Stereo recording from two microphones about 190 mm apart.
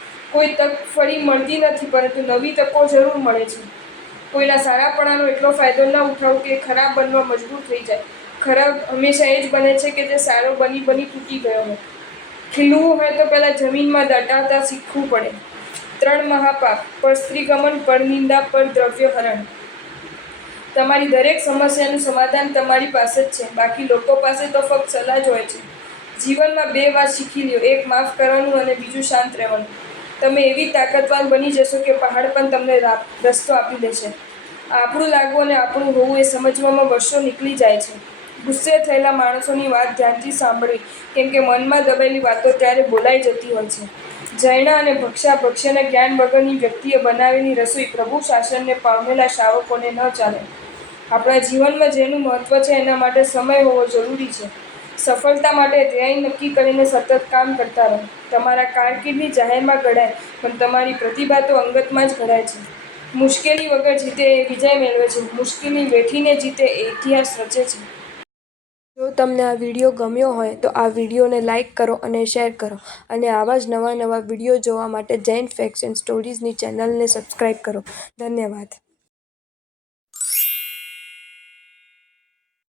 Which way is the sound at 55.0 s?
35° left (ahead or behind).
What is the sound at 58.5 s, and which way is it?
A woman's voice, 40° left (ahead or behind).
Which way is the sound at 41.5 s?
35° left (ahead or behind).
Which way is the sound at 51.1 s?
35° left (ahead or behind).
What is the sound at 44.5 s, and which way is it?
A woman's voice, 35° left (ahead or behind).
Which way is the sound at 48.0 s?
30° left (ahead or behind).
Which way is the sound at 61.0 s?
45° left (ahead or behind).